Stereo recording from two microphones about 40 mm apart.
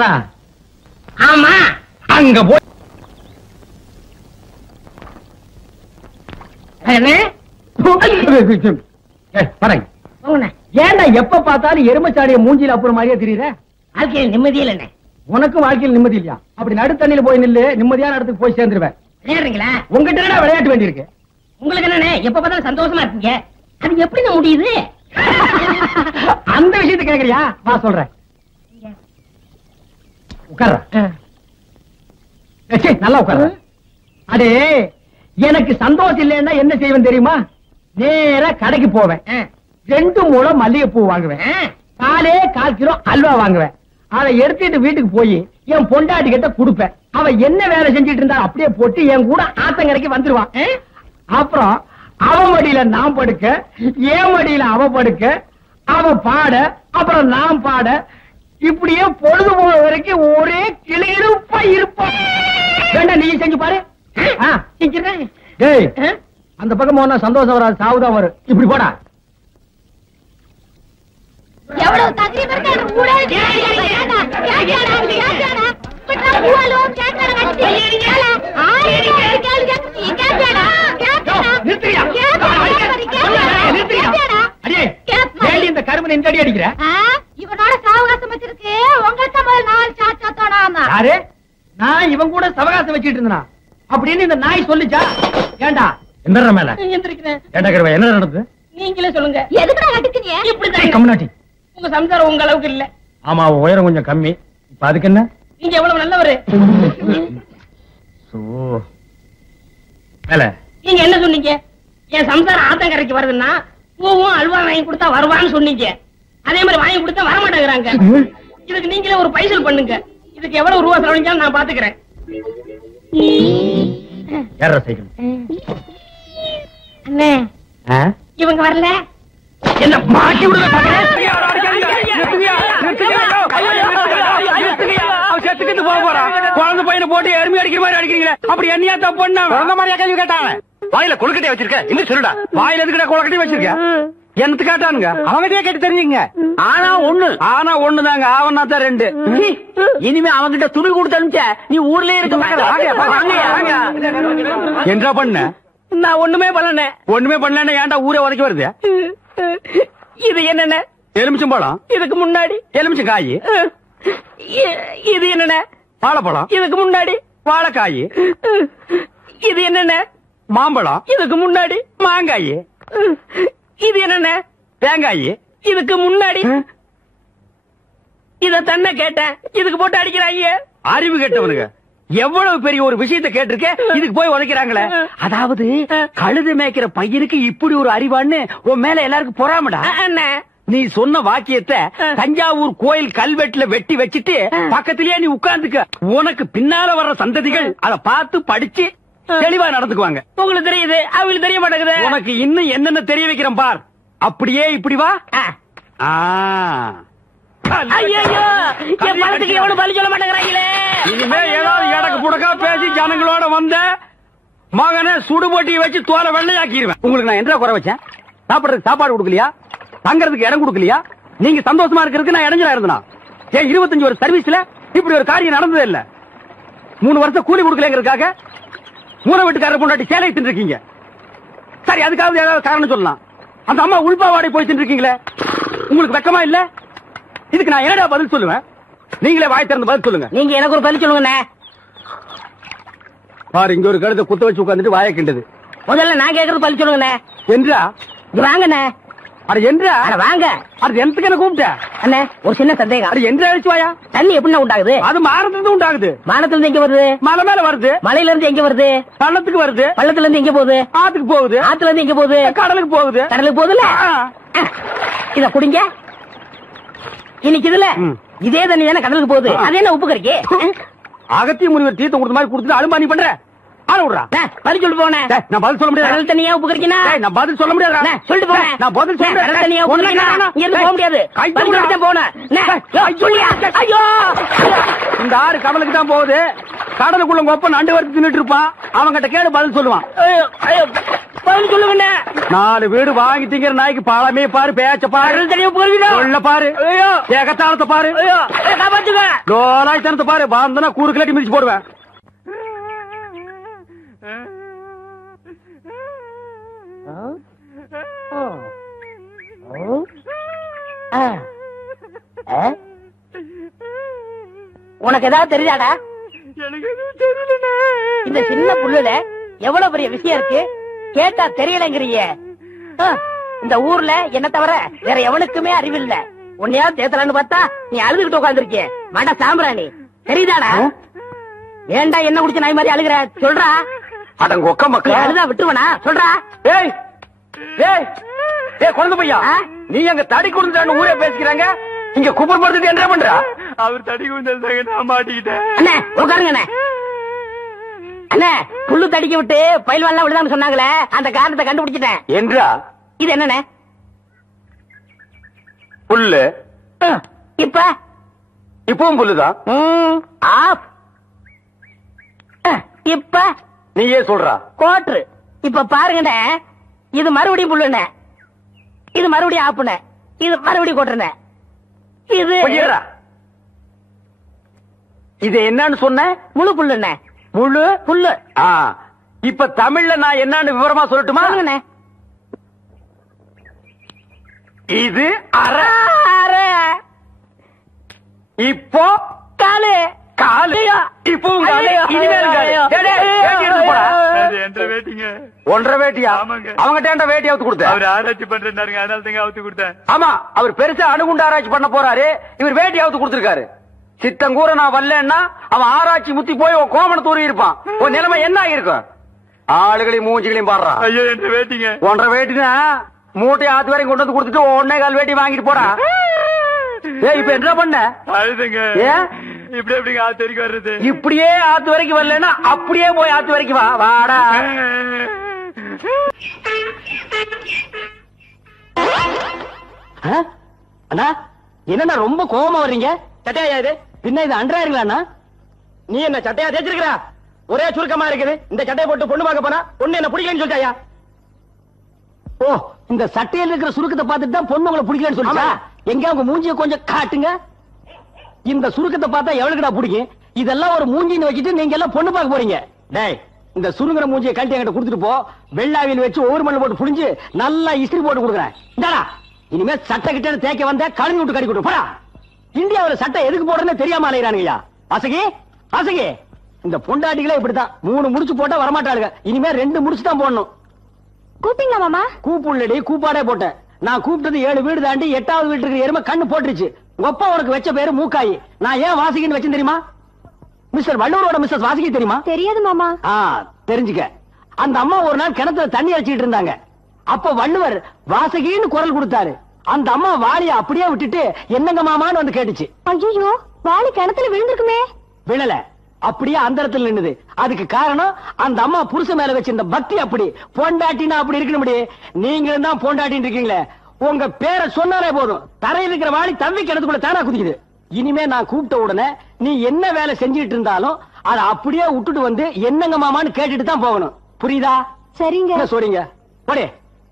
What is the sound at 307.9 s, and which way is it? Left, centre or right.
Wail, left.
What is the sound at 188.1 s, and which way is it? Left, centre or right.
A man's voice, left.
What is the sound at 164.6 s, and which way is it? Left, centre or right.
A woman's voice, left.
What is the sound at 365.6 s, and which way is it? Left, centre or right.
A woman's voice, left.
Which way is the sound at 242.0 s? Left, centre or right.
Left.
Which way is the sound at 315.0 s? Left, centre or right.
Left.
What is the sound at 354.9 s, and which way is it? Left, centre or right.
Bird, left.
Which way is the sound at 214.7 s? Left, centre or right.
Left.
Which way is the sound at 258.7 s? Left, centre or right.
Left.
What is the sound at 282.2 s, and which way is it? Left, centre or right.
Speech, left.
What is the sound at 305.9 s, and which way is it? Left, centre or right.
Wail, left.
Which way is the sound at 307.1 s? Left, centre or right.
Left.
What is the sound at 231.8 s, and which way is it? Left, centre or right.
A man's voice, left.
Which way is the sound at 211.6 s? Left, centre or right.
Left.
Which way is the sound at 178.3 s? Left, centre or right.
Left.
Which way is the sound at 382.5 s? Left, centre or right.
Left.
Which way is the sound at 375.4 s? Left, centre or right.
Left.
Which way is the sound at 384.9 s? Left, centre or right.
Left.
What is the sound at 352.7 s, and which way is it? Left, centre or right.
A woman's voice, left.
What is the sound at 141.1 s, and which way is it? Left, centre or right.
A man's voice, left.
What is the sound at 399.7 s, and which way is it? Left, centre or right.
A man's voice, left.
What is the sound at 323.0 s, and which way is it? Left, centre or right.
Speech, left.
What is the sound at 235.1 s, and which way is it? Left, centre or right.
A woman's voice, left.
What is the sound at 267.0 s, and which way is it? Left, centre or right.
A woman's voice, left.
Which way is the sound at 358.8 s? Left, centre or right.
Left.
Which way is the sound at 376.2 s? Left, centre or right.
Left.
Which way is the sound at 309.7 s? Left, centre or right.
Left.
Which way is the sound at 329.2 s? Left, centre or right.
Left.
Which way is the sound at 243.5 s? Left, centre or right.
Left.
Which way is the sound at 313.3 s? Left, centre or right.
Left.